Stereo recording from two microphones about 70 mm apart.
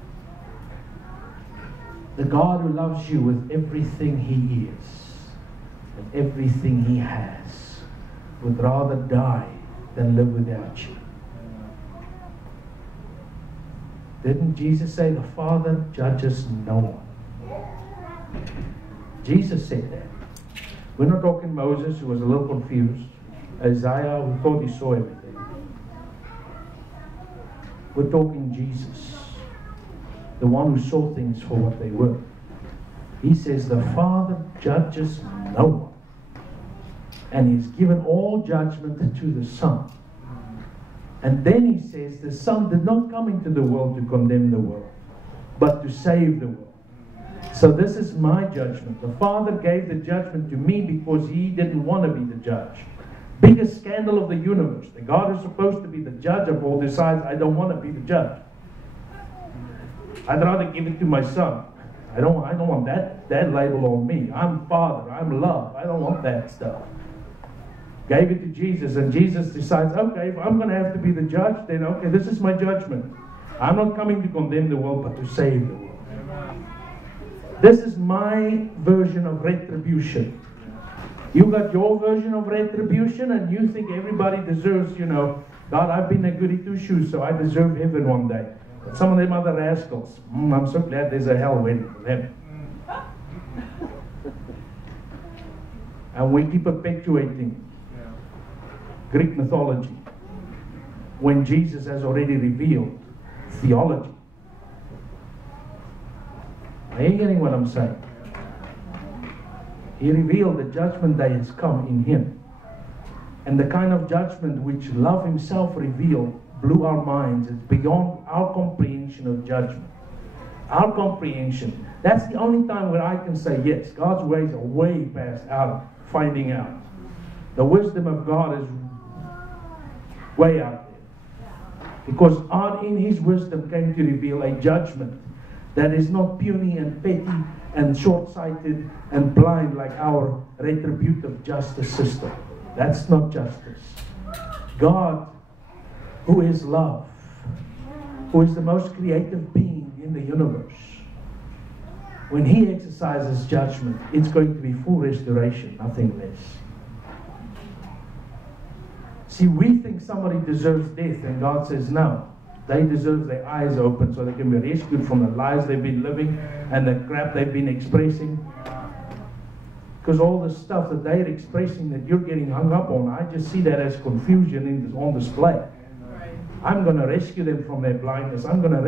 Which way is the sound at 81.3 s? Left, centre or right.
Right.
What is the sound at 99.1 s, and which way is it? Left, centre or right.
A man's voice, right.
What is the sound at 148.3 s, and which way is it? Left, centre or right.
A man's voice, right.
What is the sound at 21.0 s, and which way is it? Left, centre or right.
Speech, right.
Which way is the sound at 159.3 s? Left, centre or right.
Right.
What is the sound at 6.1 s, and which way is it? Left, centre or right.
Speech, right.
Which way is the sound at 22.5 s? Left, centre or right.
Right.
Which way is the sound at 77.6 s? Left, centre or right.
Right.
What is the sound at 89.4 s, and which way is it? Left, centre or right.
A man's voice, right.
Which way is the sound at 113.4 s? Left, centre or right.
Right.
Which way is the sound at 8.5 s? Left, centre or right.
Right.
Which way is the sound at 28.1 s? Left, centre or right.
Right.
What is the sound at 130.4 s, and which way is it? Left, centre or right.
A man's voice, right.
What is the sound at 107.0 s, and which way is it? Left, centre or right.
A man's voice, right.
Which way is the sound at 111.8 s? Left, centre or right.
Right.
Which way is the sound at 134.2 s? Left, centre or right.
Right.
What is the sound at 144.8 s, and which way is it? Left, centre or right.
A man's voice, right.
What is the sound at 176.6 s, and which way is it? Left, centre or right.
A man's voice, right.